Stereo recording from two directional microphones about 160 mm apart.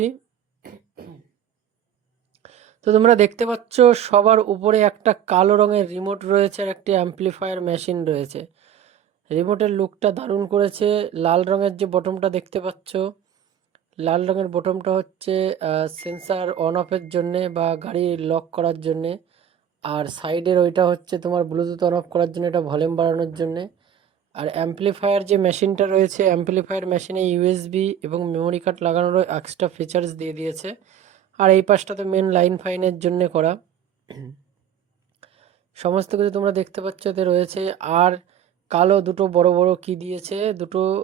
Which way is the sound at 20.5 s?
30° right (ahead or behind).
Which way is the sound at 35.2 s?
40° right (ahead or behind).